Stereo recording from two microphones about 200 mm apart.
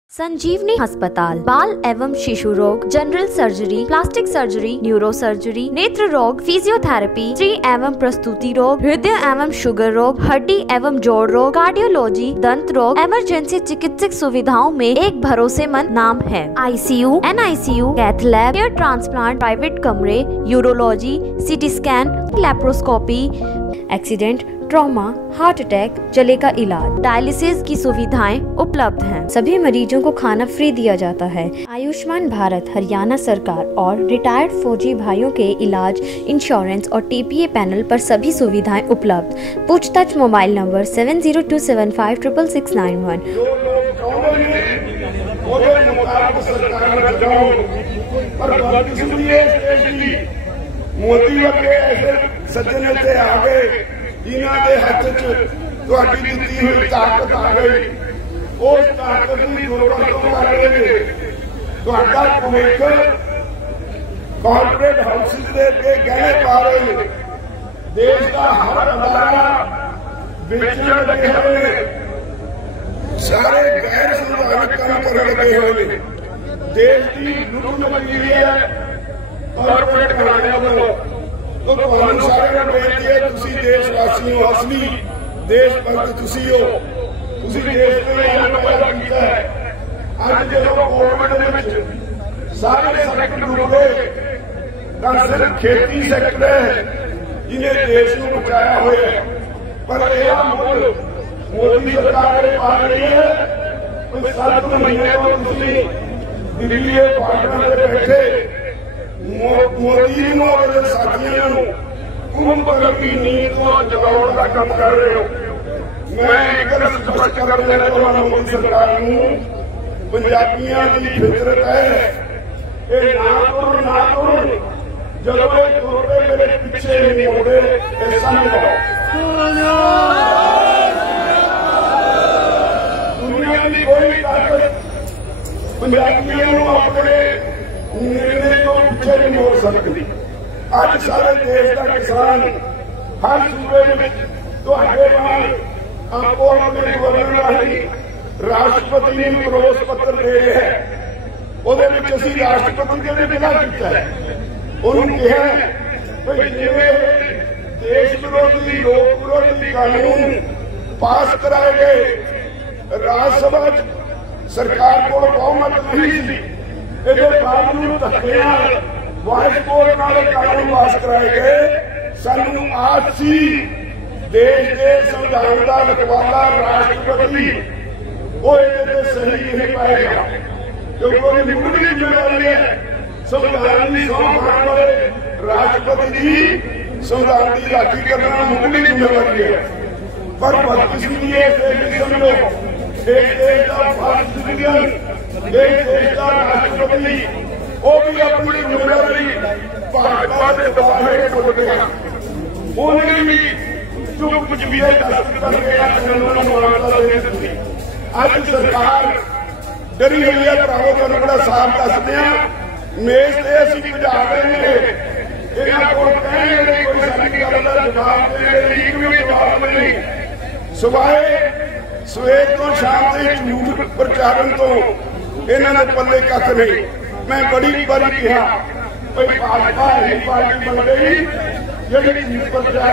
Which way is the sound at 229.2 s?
45° left (ahead or behind).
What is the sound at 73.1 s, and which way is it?
A man's voice, 60° right (ahead or behind).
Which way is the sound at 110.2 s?
55° right (ahead or behind).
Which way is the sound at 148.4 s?
10° right (ahead or behind).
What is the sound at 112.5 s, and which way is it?
A man's voice, 30° right (ahead or behind).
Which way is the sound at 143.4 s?
40° left (ahead or behind).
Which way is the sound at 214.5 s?
45° left (ahead or behind).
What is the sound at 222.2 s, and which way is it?
Speech, centre (ahead or behind).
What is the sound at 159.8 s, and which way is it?
A man's voice, 50° left (ahead or behind).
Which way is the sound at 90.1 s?
50° right (ahead or behind).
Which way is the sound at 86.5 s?
55° right (ahead or behind).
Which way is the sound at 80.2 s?
55° right (ahead or behind).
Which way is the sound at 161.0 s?
Centre (ahead or behind).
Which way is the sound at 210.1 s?
45° left (ahead or behind).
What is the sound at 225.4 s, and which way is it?
Speech, centre (ahead or behind).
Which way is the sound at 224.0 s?
Centre (ahead or behind).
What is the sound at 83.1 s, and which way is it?
A man's voice, 50° right (ahead or behind).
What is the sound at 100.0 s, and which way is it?
A man's voice, 30° right (ahead or behind).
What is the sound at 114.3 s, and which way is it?
A man's voice, 15° right (ahead or behind).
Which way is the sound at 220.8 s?
Centre (ahead or behind).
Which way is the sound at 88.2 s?
35° right (ahead or behind).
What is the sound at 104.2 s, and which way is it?
A man's voice, 35° right (ahead or behind).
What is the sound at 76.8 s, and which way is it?
A man's voice, 55° right (ahead or behind).